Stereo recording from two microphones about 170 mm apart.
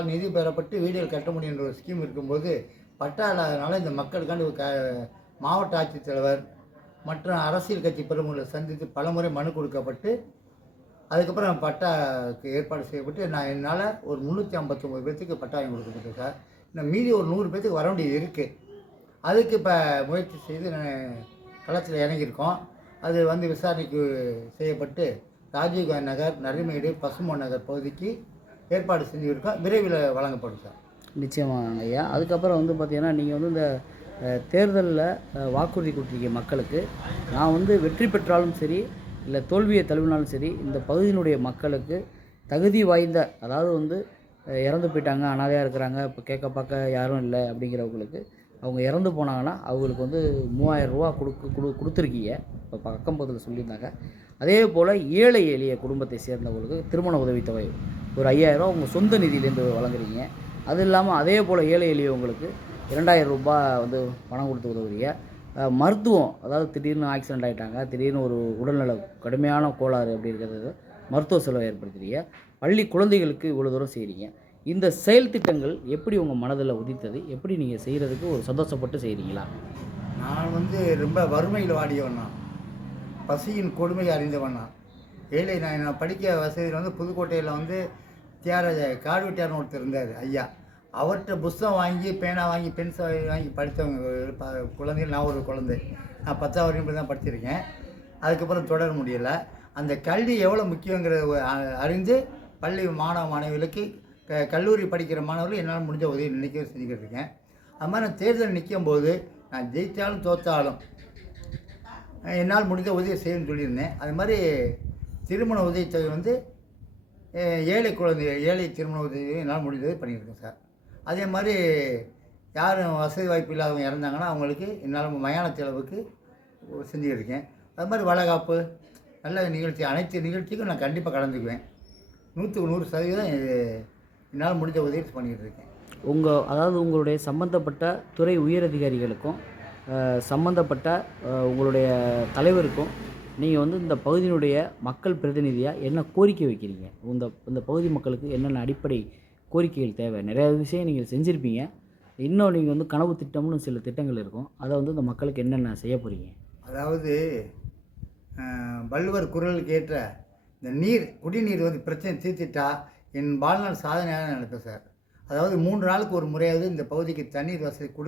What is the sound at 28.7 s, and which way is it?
A man's voice, 10° left (ahead or behind).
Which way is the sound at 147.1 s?
10° left (ahead or behind).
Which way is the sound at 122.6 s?
15° left (ahead or behind).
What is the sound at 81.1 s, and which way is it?
Speech, 15° left (ahead or behind).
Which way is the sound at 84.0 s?
15° left (ahead or behind).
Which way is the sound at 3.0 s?
15° left (ahead or behind).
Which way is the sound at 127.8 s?
15° left (ahead or behind).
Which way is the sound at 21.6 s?
10° left (ahead or behind).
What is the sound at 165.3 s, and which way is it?
Speech, 15° left (ahead or behind).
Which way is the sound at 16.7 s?
10° left (ahead or behind).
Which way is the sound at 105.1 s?
15° left (ahead or behind).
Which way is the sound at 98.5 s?
15° left (ahead or behind).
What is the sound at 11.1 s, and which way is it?
Speech, 15° left (ahead or behind).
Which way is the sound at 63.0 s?
15° left (ahead or behind).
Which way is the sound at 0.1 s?
15° left (ahead or behind).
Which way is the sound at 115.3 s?
15° left (ahead or behind).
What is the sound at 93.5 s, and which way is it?
Speech, 10° left (ahead or behind).